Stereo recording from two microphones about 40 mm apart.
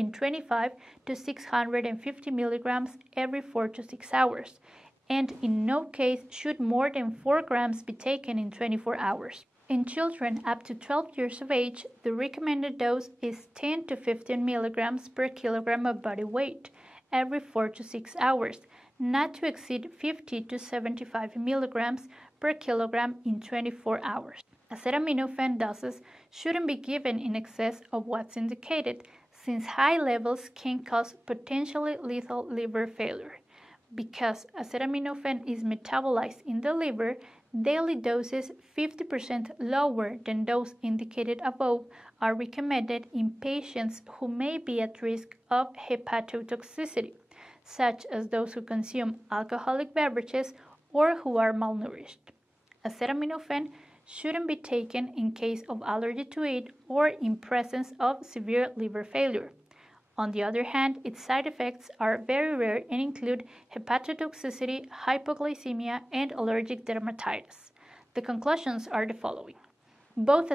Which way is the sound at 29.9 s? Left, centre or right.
Right.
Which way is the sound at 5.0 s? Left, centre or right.
Centre.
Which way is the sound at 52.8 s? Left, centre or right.
Centre.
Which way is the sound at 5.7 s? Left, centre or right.
Right.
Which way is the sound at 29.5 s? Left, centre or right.
Centre.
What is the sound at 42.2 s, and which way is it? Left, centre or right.
A woman's voice, centre.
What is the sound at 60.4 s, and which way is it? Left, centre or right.
A woman's voice, right.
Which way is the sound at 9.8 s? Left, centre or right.
Right.